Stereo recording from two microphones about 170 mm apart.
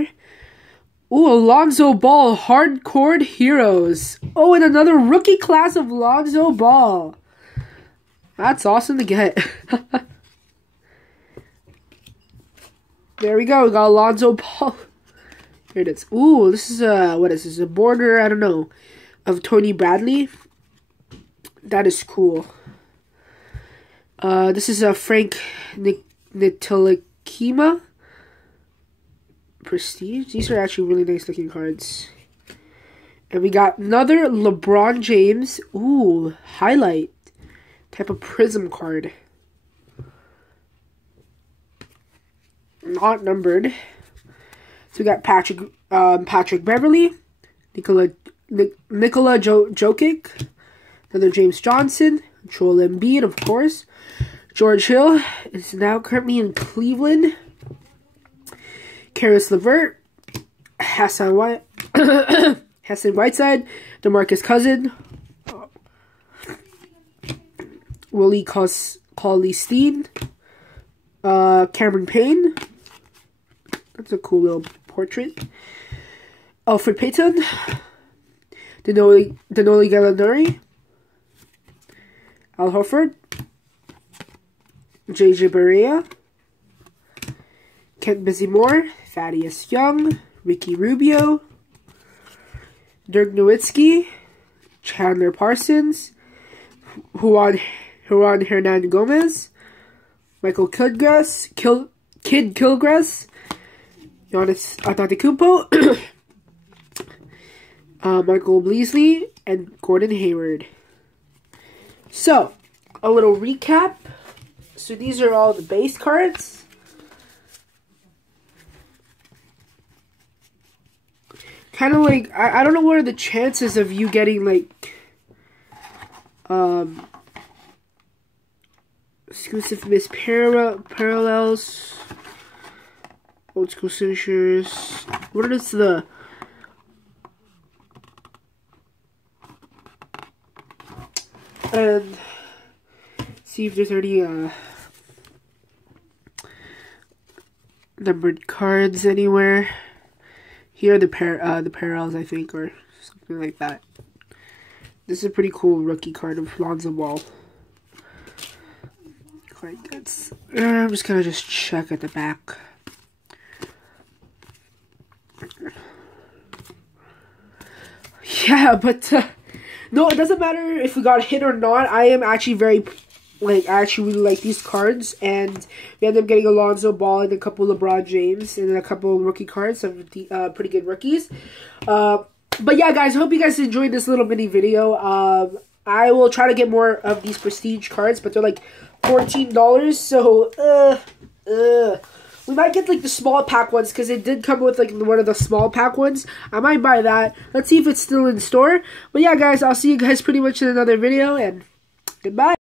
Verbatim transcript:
Ooh, Alonzo Ball, Hardcore Heroes. Oh, and another rookie class of Alonzo Ball. That's awesome to get. There we go. We got Alonzo Ball. Here it is. Ooh, this is a, what is this? A border, I don't know, of Tony Bradley. That is cool. Uh, this is a Frank Ntilikina. Prestige. These are actually really nice looking cards. And we got another LeBron James. Ooh, highlight type of prism card. Not numbered. So we got Patrick um, Patrick Beverly, Nikola Nik Nikola jo Jokic, another James Johnson, Joel Embiid, of course. George Hill is now currently in Cleveland. Karis LeVert, Hassan White, Hassan Whiteside, DeMarcus Cousins, Willie Cauley-Stein, uh, Cameron Payne. That's a cool little portrait. Elfrid Payton, Danilo Gallinari, Al Horford, J J Barea, Kent Bazemore, Thaddeus Young, Ricky Rubio, Dirk Nowitzki, Chandler Parsons, Juan, Juan Hernan Gomez, Michael Kidgrass, Kil, Kid Kilgrass, Giannis Antetokounmpo, uh, Michael Beasley, and Gordon Hayward. So, a little recap. So these are all the base cards. Kind of like, I, I don't know what are the chances of you getting like, um, exclusive miss para parallels, old school signatures. What is the, and see if there's any, uh, numbered cards anywhere. Here are the par uh, the parallels, I think, or something like that. This is a pretty cool rookie card of Lonzo Ball. Like that's, uh, I'm just gonna just check at the back. Yeah, but uh, no, it doesn't matter if we got hit or not. I am actually very, like, I actually really like these cards, and we ended up getting Alonzo Ball and a couple LeBron James and a couple rookie cards, some uh, pretty good rookies. Uh, but yeah, guys, I hope you guys enjoyed this little mini video. Um, I will try to get more of these prestige cards, but they're like fourteen dollars, so uh, uh, we might get like the small pack ones because it did come with like one of the small pack ones. I might buy that. Let's see if it's still in store. But yeah, guys, I'll see you guys pretty much in another video, and goodbye.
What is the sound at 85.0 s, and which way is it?
Speech, 15° left (ahead or behind).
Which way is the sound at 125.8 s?
10° right (ahead or behind).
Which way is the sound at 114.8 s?
40° right (ahead or behind).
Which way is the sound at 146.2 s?
10° left (ahead or behind).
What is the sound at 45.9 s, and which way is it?
Speech, centre (ahead or behind).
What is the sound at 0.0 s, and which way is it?
Speech, centre (ahead or behind).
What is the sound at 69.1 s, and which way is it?
Speech, 15° left (ahead or behind).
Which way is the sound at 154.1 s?
5° left (ahead or behind).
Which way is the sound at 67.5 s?
15° left (ahead or behind).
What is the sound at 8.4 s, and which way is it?
Speech, centre (ahead or behind).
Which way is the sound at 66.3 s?
10° left (ahead or behind).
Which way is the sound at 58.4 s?
15° left (ahead or behind).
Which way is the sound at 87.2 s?
40° right (ahead or behind).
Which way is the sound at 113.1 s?
20° right (ahead or behind).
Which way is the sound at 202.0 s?
5° left (ahead or behind).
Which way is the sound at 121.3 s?
Centre (ahead or behind).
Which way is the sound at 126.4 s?
10° left (ahead or behind).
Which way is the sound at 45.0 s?
10° left (ahead or behind).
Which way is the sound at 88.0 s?
20° left (ahead or behind).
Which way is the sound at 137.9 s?
5° left (ahead or behind).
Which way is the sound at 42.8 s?
Centre (ahead or behind).